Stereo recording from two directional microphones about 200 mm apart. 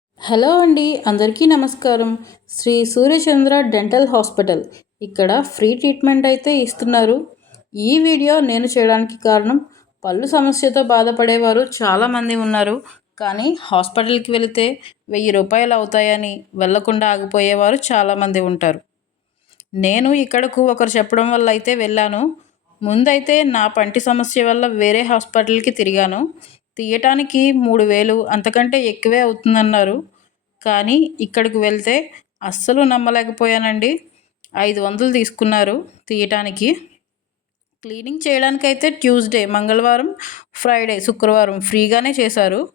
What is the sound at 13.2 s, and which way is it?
Speech, 20° left (ahead or behind).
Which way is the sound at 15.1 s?
40° left (ahead or behind).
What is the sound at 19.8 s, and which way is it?
Speech, 35° left (ahead or behind).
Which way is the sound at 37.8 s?
40° left (ahead or behind).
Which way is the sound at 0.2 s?
20° left (ahead or behind).